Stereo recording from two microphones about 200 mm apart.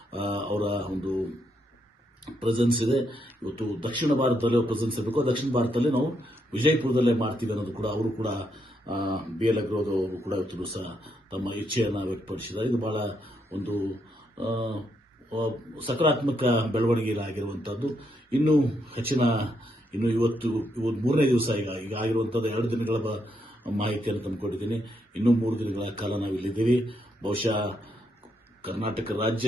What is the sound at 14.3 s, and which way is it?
A man's voice, 25° right (ahead or behind).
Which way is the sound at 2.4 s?
25° right (ahead or behind).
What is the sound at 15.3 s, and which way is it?
A man's voice, 25° right (ahead or behind).